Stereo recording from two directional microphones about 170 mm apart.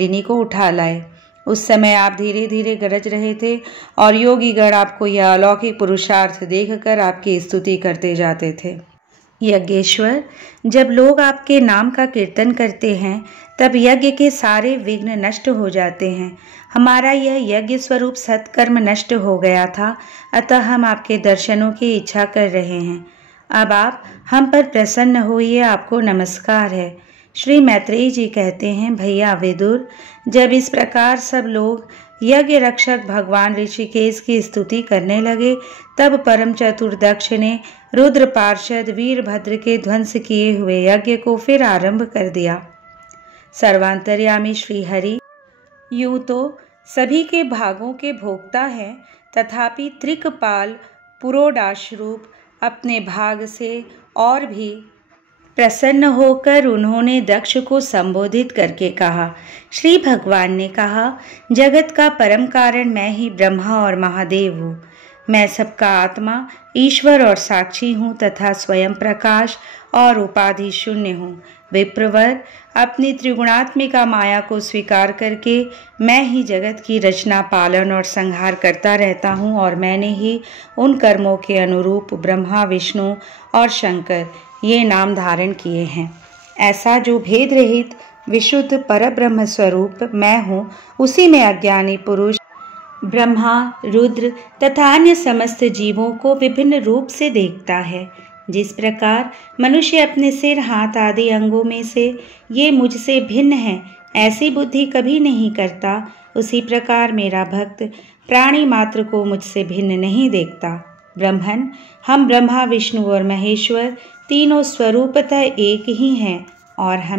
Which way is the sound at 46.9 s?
35° right (ahead or behind).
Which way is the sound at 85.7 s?
35° right (ahead or behind).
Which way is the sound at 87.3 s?
25° right (ahead or behind).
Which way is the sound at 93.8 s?
35° right (ahead or behind).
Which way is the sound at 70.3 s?
50° right (ahead or behind).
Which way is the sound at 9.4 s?
50° right (ahead or behind).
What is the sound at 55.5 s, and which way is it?
Speech, 45° right (ahead or behind).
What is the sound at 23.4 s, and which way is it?
A woman's voice, 45° right (ahead or behind).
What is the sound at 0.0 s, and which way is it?
A woman's voice, 30° right (ahead or behind).